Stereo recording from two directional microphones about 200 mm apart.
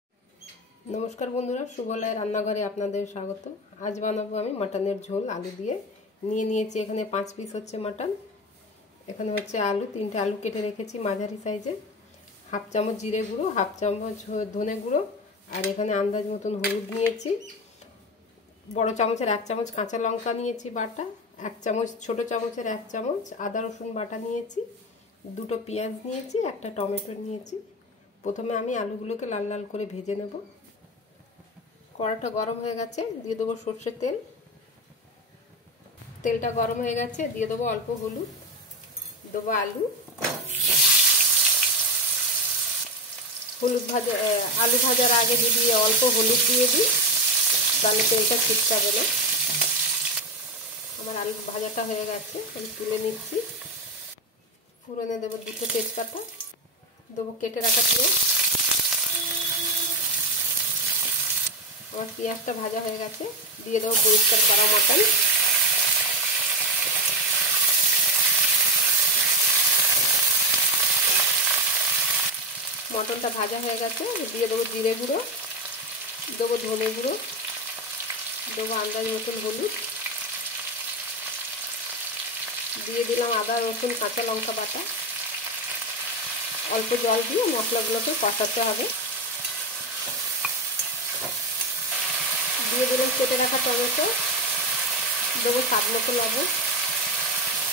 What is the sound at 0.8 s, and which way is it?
A woman's voice, 35° left (ahead or behind).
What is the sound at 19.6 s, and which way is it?
Speech, 35° left (ahead or behind).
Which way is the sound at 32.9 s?
35° left (ahead or behind).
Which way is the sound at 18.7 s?
35° left (ahead or behind).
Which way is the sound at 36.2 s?
40° left (ahead or behind).